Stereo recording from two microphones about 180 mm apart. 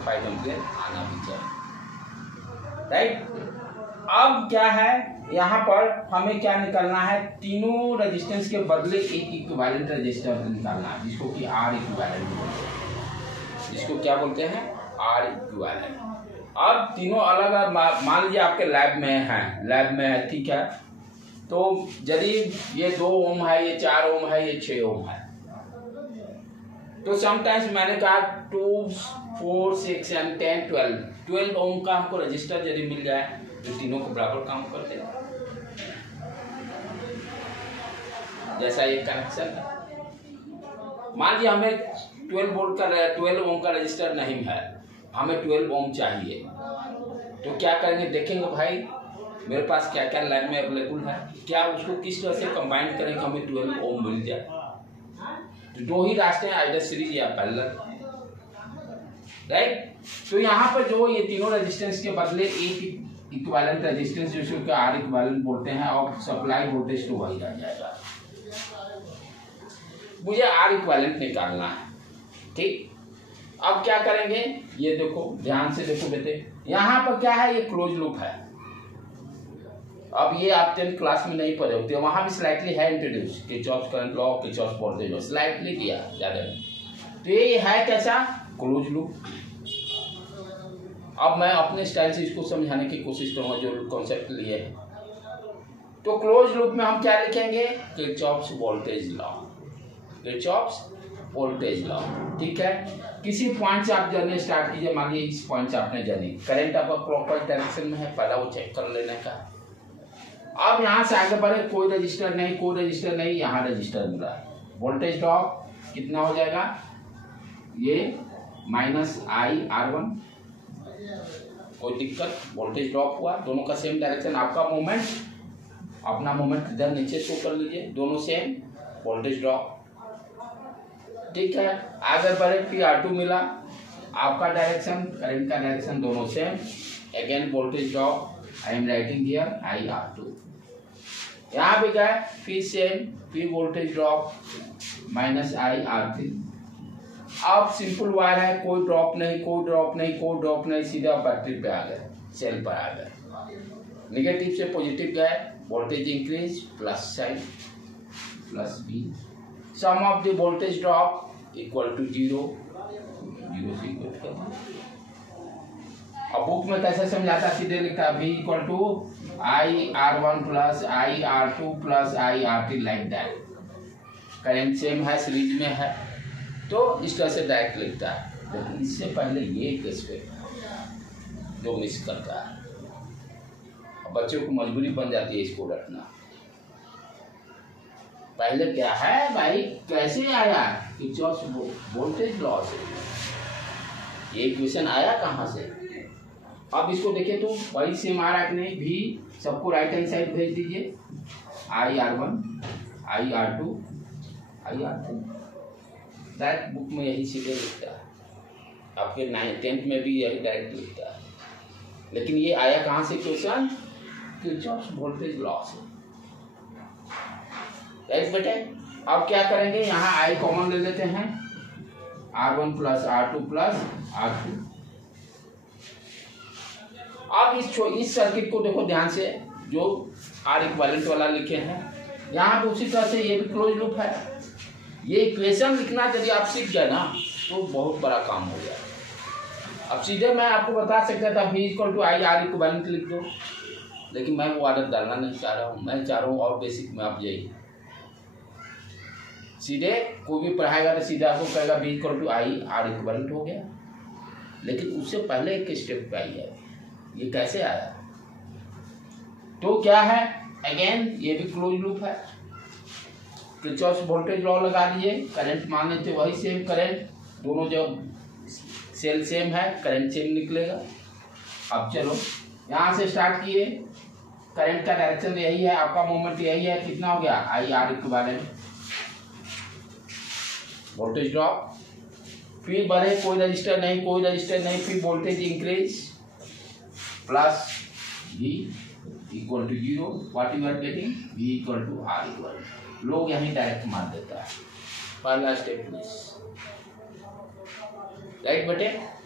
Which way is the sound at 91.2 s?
25° left (ahead or behind).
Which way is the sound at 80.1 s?
15° left (ahead or behind).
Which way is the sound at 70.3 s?
25° left (ahead or behind).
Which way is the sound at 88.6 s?
10° left (ahead or behind).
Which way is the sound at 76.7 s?
15° left (ahead or behind).